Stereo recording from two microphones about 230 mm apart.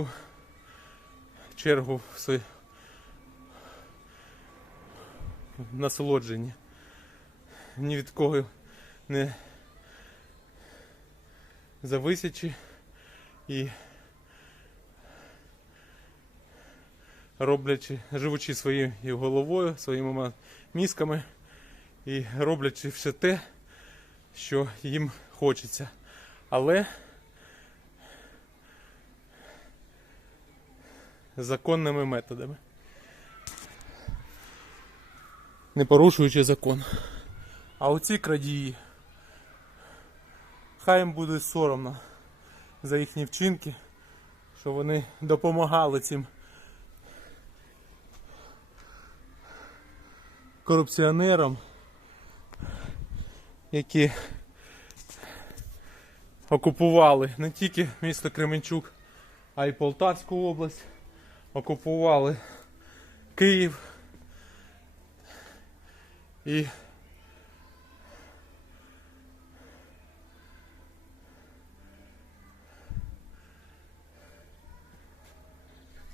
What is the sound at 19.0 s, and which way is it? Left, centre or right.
A man's voice, centre.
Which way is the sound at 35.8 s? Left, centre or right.
Centre.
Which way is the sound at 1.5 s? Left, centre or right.
Centre.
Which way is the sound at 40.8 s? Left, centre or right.
Centre.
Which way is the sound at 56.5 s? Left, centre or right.
Centre.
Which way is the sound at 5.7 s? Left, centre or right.
Centre.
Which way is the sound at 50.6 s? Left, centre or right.
Right.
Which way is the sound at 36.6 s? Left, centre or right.
Right.